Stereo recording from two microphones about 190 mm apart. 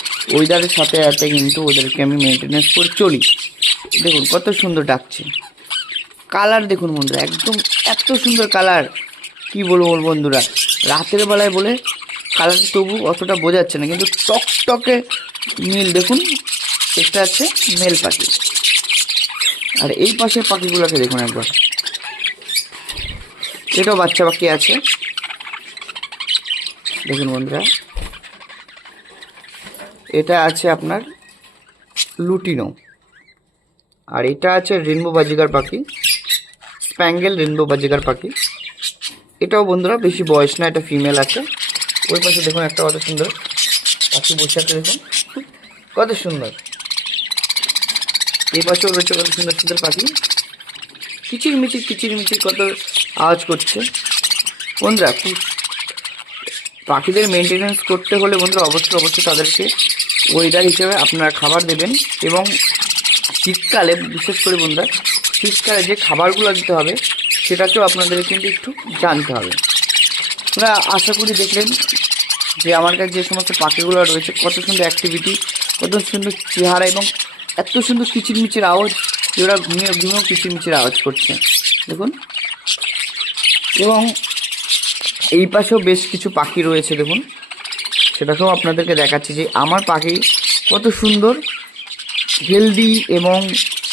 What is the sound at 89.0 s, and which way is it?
Speech, 5° left (ahead or behind).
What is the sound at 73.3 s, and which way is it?
Speech, 10° left (ahead or behind).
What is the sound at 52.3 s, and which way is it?
Speech, 30° left (ahead or behind).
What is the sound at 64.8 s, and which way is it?
Squawk, 15° left (ahead or behind).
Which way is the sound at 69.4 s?
20° left (ahead or behind).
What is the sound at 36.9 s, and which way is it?
A man's voice, 10° right (ahead or behind).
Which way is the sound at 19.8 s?
Centre (ahead or behind).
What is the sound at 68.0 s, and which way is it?
Speech, 15° left (ahead or behind).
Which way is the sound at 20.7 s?
20° right (ahead or behind).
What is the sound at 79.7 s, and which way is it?
Speech, 15° left (ahead or behind).